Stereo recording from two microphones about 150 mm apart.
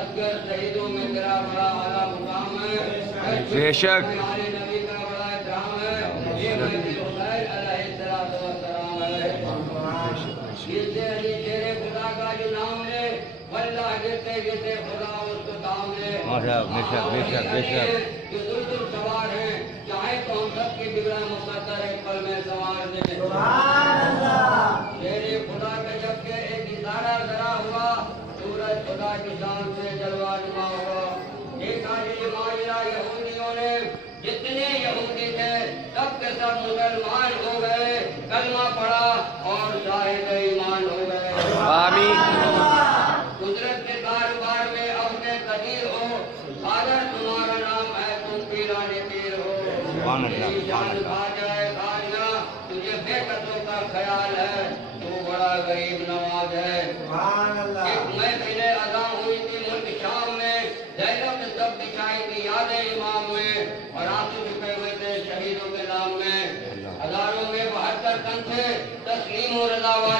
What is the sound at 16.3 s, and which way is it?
A man's voice, 50° left (ahead or behind).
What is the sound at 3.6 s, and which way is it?
A man's voice, 15° left (ahead or behind).